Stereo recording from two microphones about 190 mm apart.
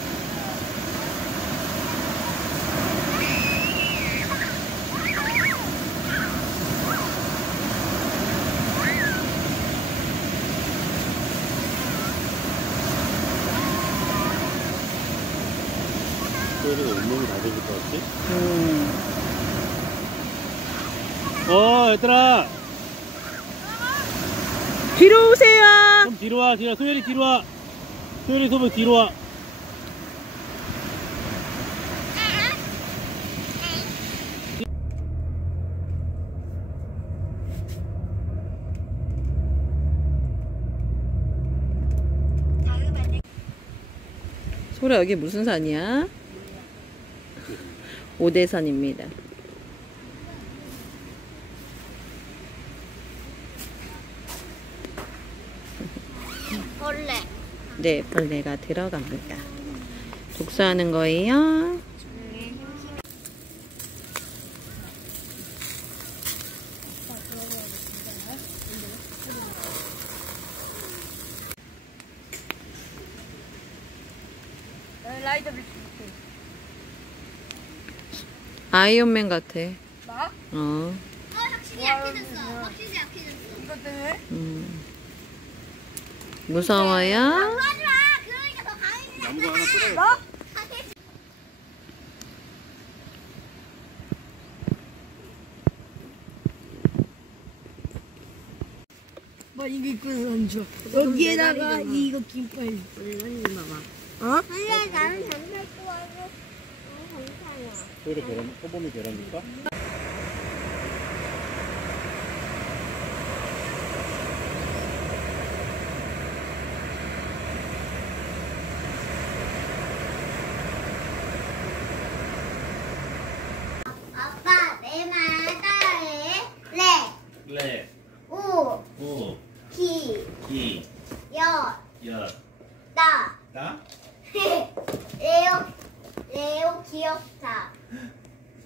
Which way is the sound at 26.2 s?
30° right (ahead or behind).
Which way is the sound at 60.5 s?
Centre (ahead or behind).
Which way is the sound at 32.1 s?
5° right (ahead or behind).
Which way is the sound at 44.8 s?
Centre (ahead or behind).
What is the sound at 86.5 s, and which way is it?
Speech, centre (ahead or behind).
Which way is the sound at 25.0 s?
10° left (ahead or behind).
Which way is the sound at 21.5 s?
30° right (ahead or behind).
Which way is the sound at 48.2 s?
10° left (ahead or behind).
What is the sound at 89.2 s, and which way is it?
A child's voice, 15° right (ahead or behind).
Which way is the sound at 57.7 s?
Centre (ahead or behind).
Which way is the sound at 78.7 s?
5° left (ahead or behind).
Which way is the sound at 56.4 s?
Centre (ahead or behind).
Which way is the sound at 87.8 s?
10° right (ahead or behind).